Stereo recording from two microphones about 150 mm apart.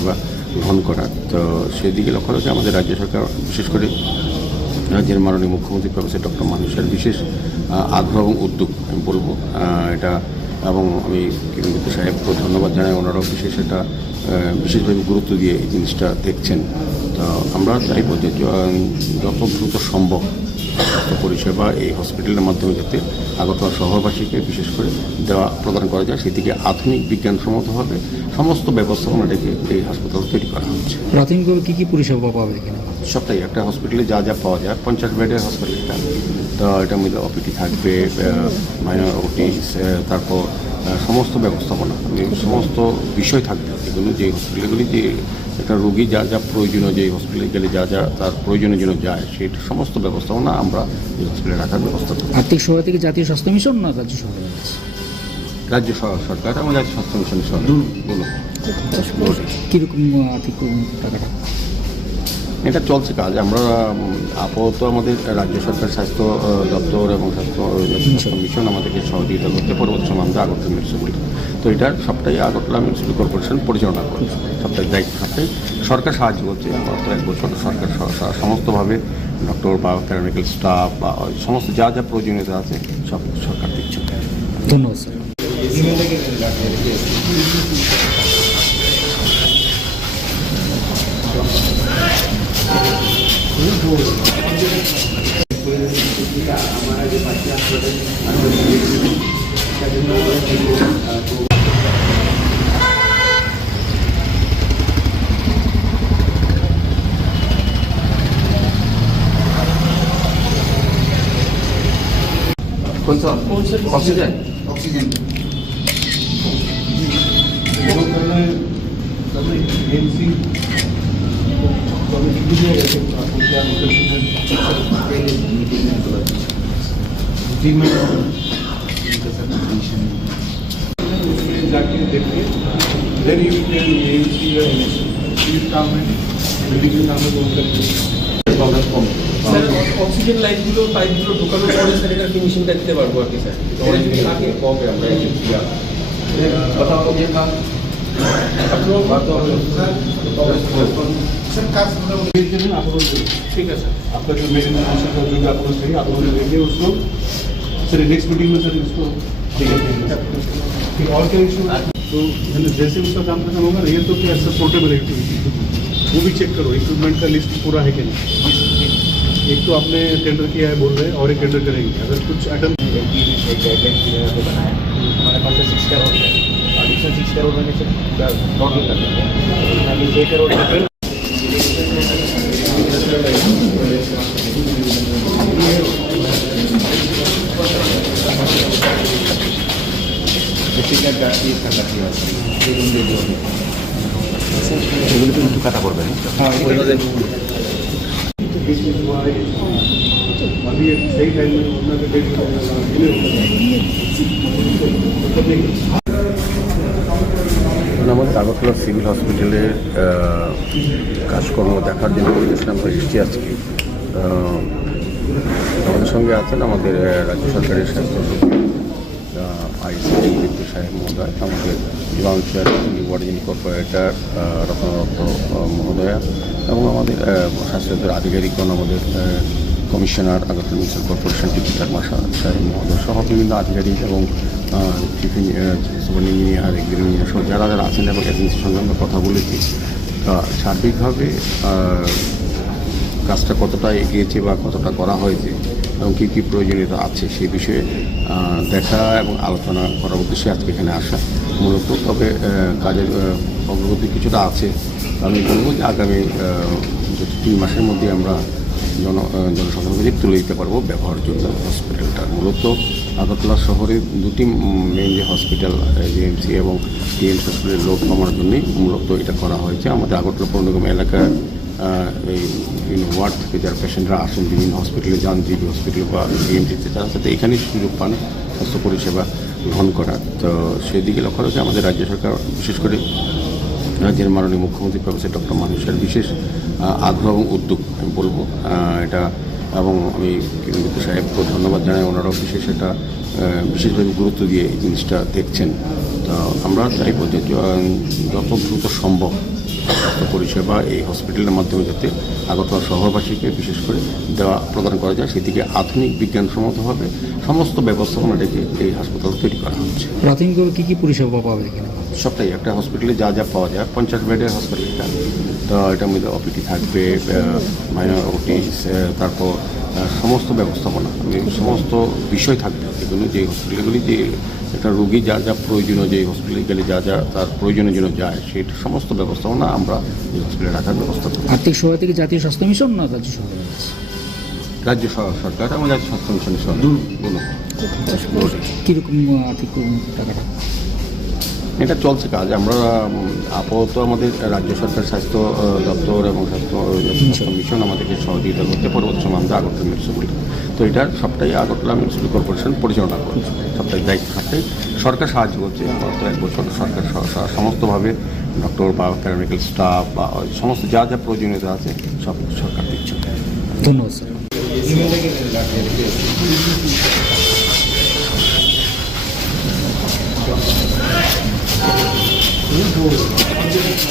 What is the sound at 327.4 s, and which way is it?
Speech, 5° right (ahead or behind).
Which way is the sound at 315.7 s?
Centre (ahead or behind).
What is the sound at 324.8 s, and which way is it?
Speech, 5° right (ahead or behind).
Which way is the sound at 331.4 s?
85° right.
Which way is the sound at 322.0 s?
5° right (ahead or behind).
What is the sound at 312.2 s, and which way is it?
Speech, 5° right (ahead or behind).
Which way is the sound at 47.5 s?
5° right (ahead or behind).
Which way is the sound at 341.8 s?
5° right (ahead or behind).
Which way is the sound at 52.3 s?
90° right.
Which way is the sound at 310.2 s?
75° right (ahead or behind).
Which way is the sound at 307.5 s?
Centre (ahead or behind).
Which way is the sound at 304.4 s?
5° right (ahead or behind).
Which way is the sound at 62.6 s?
5° right (ahead or behind).